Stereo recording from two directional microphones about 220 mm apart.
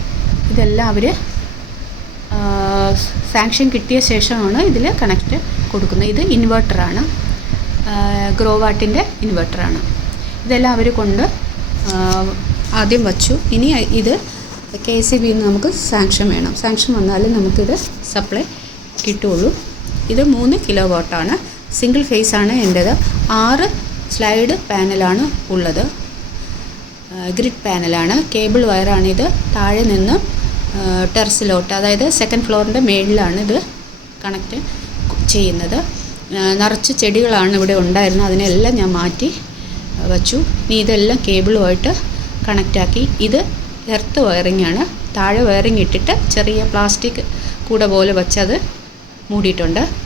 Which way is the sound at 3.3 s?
5° left (ahead or behind).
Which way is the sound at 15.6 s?
15° left (ahead or behind).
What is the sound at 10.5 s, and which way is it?
A woman's voice, 5° left (ahead or behind).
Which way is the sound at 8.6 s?
Centre (ahead or behind).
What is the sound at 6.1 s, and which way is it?
A woman's voice, 5° left (ahead or behind).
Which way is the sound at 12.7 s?
Centre (ahead or behind).